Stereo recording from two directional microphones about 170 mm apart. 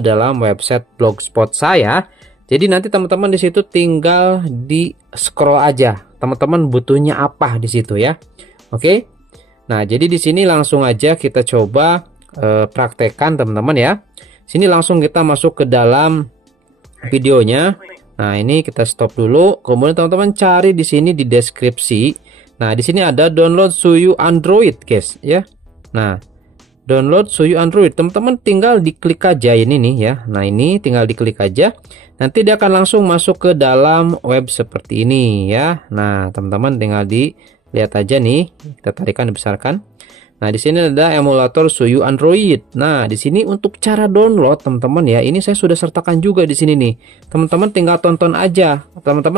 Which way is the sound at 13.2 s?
20° right (ahead or behind).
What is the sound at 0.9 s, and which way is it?
Speech, 20° right (ahead or behind).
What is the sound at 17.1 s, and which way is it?
Speech, 40° right (ahead or behind).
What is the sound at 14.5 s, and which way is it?
Speech, 45° right (ahead or behind).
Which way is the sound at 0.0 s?
35° right (ahead or behind).